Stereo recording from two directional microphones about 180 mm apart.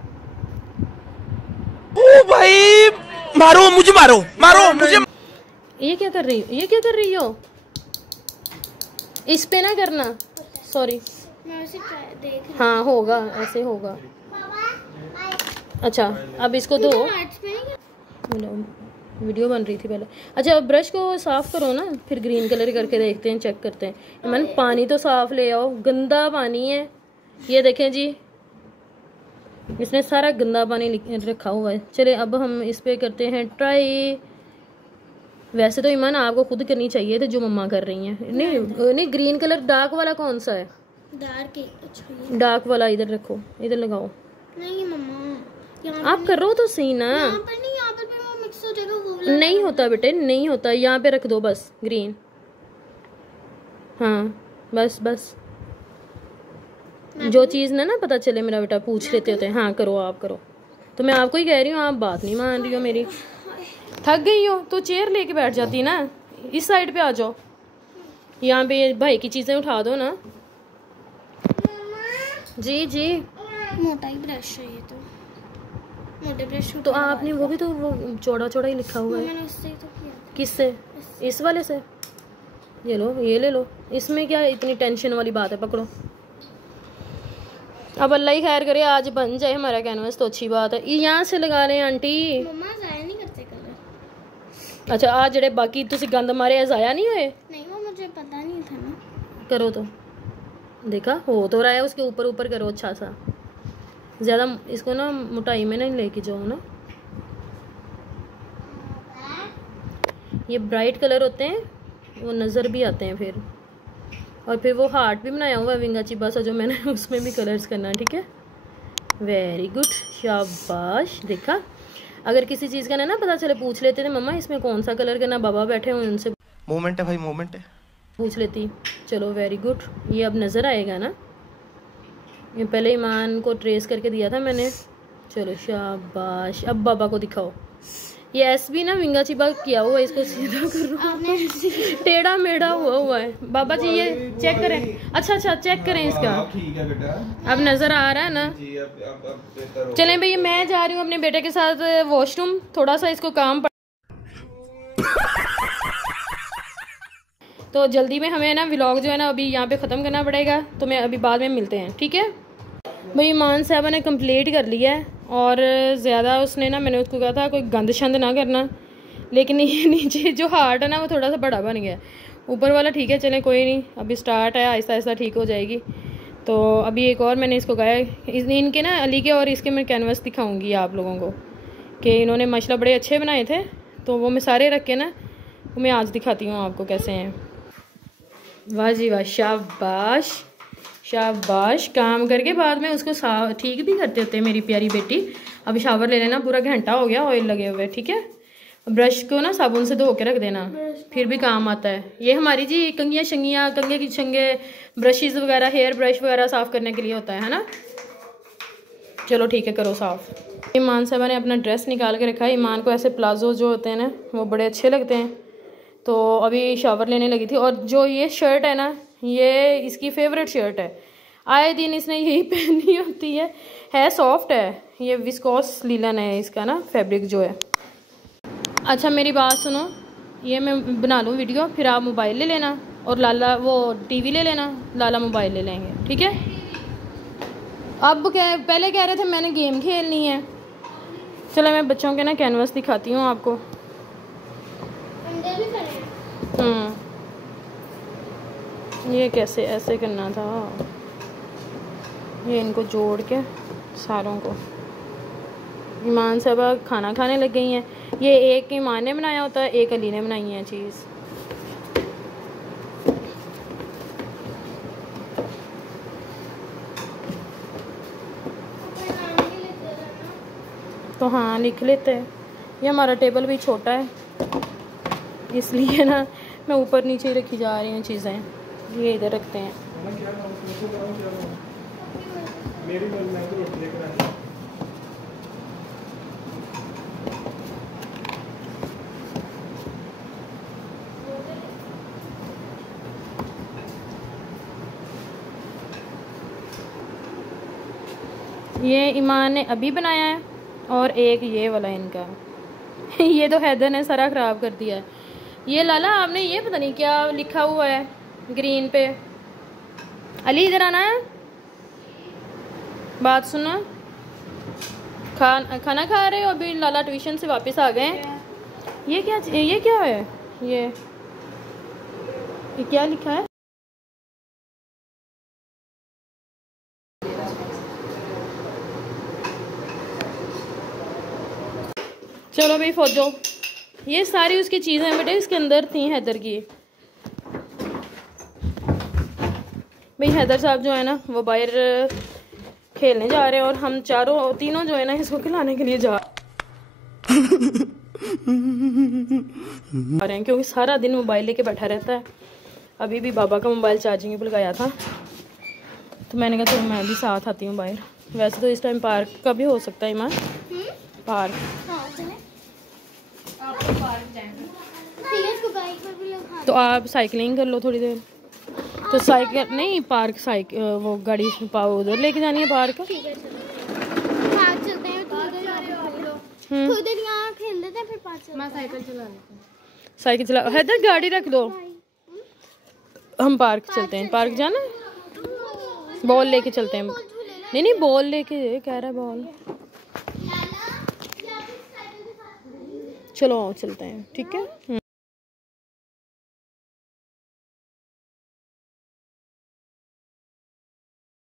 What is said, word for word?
ओ भाई मारो मुझे, मारो मारो मुझे। ये क्या कर रही हो, ये क्या कर रही हो? इस पे ना करना, सॉरी। हाँ होगा, ऐसे होगा। अच्छा अब इसको दो, वीडियो बन रही थी पहले। अच्छा अब ब्रश को साफ करो ना, फिर ग्रीन कलर करके देखते हैं, चेक करते हैं। मन पानी तो साफ ले आओ, गंदा पानी है ये देखें जी, इसने सारा गंदा पानी रखा हुआ है। चले अब हम इस पे करते हैं ट्राई। वैसे तो ईमान आपको खुद करनी चाहिए थी जो मम्मा कर रही हैं। नहीं नहीं, ग्रीन कलर डार्क वाला कौन सा है? डार्क अच्छा डार्क वाला इधर रखो, इधर लगाओ। नहीं मम्मा आप करो तो सही ना। यहाँ पर नहीं, यहाँ पर भी वो मिक्स हो जाएगा, वो नहीं होता बेटे, नहीं होता। यहाँ पे रख दो बस ग्रीन। हाँ बस बस, जो चीज़ ना ना पता चले मेरा बेटा पूछ लेते होते हैं। हाँ करो, आप करो। तो मैं आपको ही कह रही हूँ, आप बात नहीं मान रही हो मेरी। थक गई हो तो चेयर लेके बैठ जाती ना, इस साइड पे आ जाओ। यहाँ पे भाई की चीज़ें उठा दो ना। जी जी मोटा ही ब्रश है ये, तो मोटे ब्रश तो आपने वो भी तो वो चौड़ा चौड़ा ही लिखा हुआ है। मैंने उससे तो किया। किससे? इस वाले से। ये लो, ये ले लो, इसमें क्या इतनी टेंशन वाली बात है, पकड़ो। अब अल्लाह ही खैर करे, आज बन जाए हमारा कैनवास तो अच्छी बात है। यहाँ से लगा लें आंटी। मम्मा ज़ाया नहीं करते कलर। अच्छा आज जड़े बाकी तुसी गंद मारे ज़ाया नहीं हुए? नहीं वो मुझे पता नहीं था ना। करो तो, देखा हो तो रहा है, उसके ऊपर ऊपर करो अच्छा सा। ज़्यादा इसको ना मोटाई में नहीं लेके जाओ ना। ये ब्राइट कलर होते हैं, वो नज़र भी आते हैं फिर। और फिर वो हार्ट भी बनाया हुआ है विंगा चिब्बा सा जो मैंने, उसमें भी कलर्स करना। ठीक है, वेरी गुड, शाबाश। देखा, अगर किसी चीज़ का ना ना पता चले पूछ लेते थे मम्मा इसमें कौन सा कलर करना, बाबा बैठे हुए उनसे मोमेंट है भाई, मोमेंट है, पूछ लेती। चलो वेरी गुड, ये अब नज़र आएगा ना। ये पहले ईमान को ट्रेस करके दिया था मैंने। चलो शाबाश, अब बाबा को दिखाओ। ये एस भी ना विंगा चिब्बा किया हुआ है, इसको सीधा करो, टेढ़ा मेढ़ा हुआ हुआ है। बाबा जी ये चेक करें। अच्छा अच्छा चेक करें इसका। ठीक है बेटा, अब नजर आ रहा है ना। जी, अब, अब, अब चलें भैया, मैं जा रही हूँ अपने बेटे के साथ वॉशरूम, थोड़ा सा इसको काम तो जल्दी में हमें ना व्लॉग जो है ना अभी यहाँ पे ख़त्म करना पड़ेगा, तो मैं अभी बाद में मिलते हैं। ठीक है भाई, ईमान साहबा ने कंप्लीट कर लिया है और ज़्यादा उसने ना, मैंने उसको कहा था कोई गंद शंद ना करना, लेकिन ये नीचे जो हार्ट है ना वो थोड़ा सा बड़ा बन गया, ऊपर वाला ठीक है। चलें कोई नहीं, अभी स्टार्ट है, आहिस्ता आहिस्ता ठीक हो जाएगी। तो अभी एक और मैंने इसको कहा है, इनके ना अली के और इसके मैं कैनवस दिखाऊँगी आप लोगों को कि इन्होंने माशाल्लाह बड़े अच्छे बनाए थे, तो वो मैं सारे रख के ना वो मैं आज दिखाती हूँ आपको कैसे हैं। वाह जी वाह, शाबाश शाबाश। काम करके बाद में उसको साफ ठीक भी करते होते हैं मेरी प्यारी बेटी। अब शावर ले लेना, पूरा घंटा हो गया ऑयल लगे हुए। ठीक है, ब्रश को ना साबुन से धो के रख देना, फिर भी काम आता है। ये हमारी जी कंगियाँ शंगियाँ, कंगे की शंगे, ब्रशेज़ वगैरह, हेयर ब्रश वगैरह साफ़ करने के लिए होता है है ना। चलो ठीक है, करो साफ़। ईमान साहबा ने अपना ड्रेस निकाल के रखा है। ईमान को ऐसे प्लाजो जो होते हैं ना वो बड़े अच्छे लगते हैं, तो अभी शावर लेने लगी थी। और जो ये शर्ट है ना, ये इसकी फेवरेट शर्ट है, आए दिन इसने यही पहनी होती है। है सॉफ्ट है, ये विस्कोस लीलन है इसका ना फैब्रिक जो है। अच्छा मेरी बात सुनो, ये मैं बना लूँ वीडियो, फिर आप मोबाइल ले लेना और लाला वो टीवी ले लेना, लाला मोबाइल ले लेंगे, ठीक है। अब कह पहले कह रहे थे मैंने गेम खेलनी है। चलो मैं बच्चों के ना कैनवस दिखाती हूँ आपको। हम्म ये कैसे ऐसे करना था, ये इनको जोड़ के सारों को। ईमान साहबा खाना खाने लग गई हैं। ये एक ईमान ने बनाया होता है, एक अली ने बनाई है चीज़। तो हाँ लिख लेते हैं। ये हमारा टेबल भी छोटा है, इसलिए ना मैं ऊपर नीचे ही रखी जा रही हूँ चीज़ें। ये इधर रखते हैं। ये ईमान ने अभी बनाया है और एक ये वाला इनका ये तो हैदर ने सारा ख़राब कर दिया है। ये लाला आपने ये पता नहीं क्या लिखा हुआ है ग्रीन पे। अली इधर आना है, बात सुनो। खा खाना खा रहे हो? अभी लाला ट्यूशन से वापस आ गए। ये क्या ये क्या है? ये ये क्या लिखा है? चलो भाई फौजो, ये सारी उसकी चीज़ें बेटे इसके अंदर थी हैदर की। भाई हैदर साहब जो है ना वो बाहर खेलने जा रहे हैं और हम चारों तीनों जो है ना इसको खिलाने के लिए जा रहे हैं, क्योंकि सारा दिन मोबाइल लेके बैठा रहता है। अभी भी बाबा का मोबाइल चार्जिंग पे लगाया था, तो मैंने कहा चलो मैं भी साथ आती हूँ बाहर। वैसे तो इस टाइम पार्क का भी हो सकता है ईमान, पार्क तो आप साइकिलिंग कर लो थोड़ी देर। तो साइकिल नहीं, पार्क साइकिल वो गाड़ी पाओ उधर लेके जानी है पार्क। ठीक है पार्क चलते हैं, थोड़ी देर यहाँ खेल लेते हैं फिर पार्क चलते हैं। मैं साइकिल चला लेती हूँ। साइकिल चला हैदर, गाड़ी रख दो, हम पार्क चलते हैं। पार्क जाना है, बॉल लेके चलते हैं। नहीं नहीं बॉल लेके कह रहा है, बॉल। चलो चलते हैं, ठीक है।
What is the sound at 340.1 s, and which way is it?
A woman's voice, 5° left (ahead or behind).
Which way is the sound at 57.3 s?
5° right (ahead or behind).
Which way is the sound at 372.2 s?
Centre (ahead or behind).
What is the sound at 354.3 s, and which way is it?
Speech, 10° left (ahead or behind).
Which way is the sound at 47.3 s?
65° left (ahead or behind).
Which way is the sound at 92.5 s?
60° left (ahead or behind).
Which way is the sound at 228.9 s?
10° left (ahead or behind).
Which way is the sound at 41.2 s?
65° left (ahead or behind).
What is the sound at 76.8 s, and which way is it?
A woman's voice, centre (ahead or behind).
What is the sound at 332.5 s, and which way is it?
A woman's voice, 5° left (ahead or behind).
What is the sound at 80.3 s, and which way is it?
A woman's voice, 10° right (ahead or behind).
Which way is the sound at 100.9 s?
10° right (ahead or behind).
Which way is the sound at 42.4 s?
10° right (ahead or behind).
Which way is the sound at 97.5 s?
60° left (ahead or behind).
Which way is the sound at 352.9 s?
5° left (ahead or behind).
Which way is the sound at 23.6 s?
5° right (ahead or behind).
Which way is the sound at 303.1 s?
5° left (ahead or behind).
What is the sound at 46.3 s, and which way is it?
A woman's voice, 5° right (ahead or behind).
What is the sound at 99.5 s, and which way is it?
Speech, 10° right (ahead or behind).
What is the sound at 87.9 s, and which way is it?
A woman's voice, 5° right (ahead or behind).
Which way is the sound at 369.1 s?
10° left (ahead or behind).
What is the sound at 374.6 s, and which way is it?
Children playing, 50° right (ahead or behind).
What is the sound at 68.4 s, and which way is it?
A woman's voice, centre (ahead or behind).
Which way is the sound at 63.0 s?
55° left (ahead or behind).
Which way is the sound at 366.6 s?
5° right (ahead or behind).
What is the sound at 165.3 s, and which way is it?
Speech, 5° left (ahead or behind).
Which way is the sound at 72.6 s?
5° right (ahead or behind).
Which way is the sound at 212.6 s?
Centre (ahead or behind).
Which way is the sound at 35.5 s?
5° right (ahead or behind).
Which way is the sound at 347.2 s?
Centre (ahead or behind).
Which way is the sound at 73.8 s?
50° left (ahead or behind).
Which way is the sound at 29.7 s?
10° right (ahead or behind).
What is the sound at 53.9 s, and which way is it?
A woman's voice, 5° right (ahead or behind).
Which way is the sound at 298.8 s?
5° left (ahead or behind).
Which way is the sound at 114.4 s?
10° right (ahead or behind).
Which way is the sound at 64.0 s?
Centre (ahead or behind).